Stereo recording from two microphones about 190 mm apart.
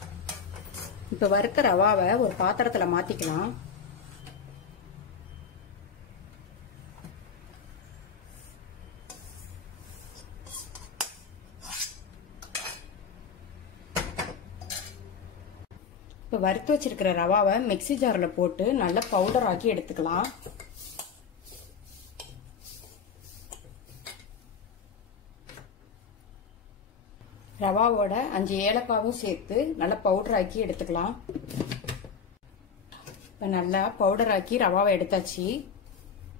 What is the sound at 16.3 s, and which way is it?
A woman's voice, 45° left (ahead or behind).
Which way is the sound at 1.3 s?
55° left (ahead or behind).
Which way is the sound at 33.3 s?
50° left (ahead or behind).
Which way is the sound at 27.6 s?
35° left (ahead or behind).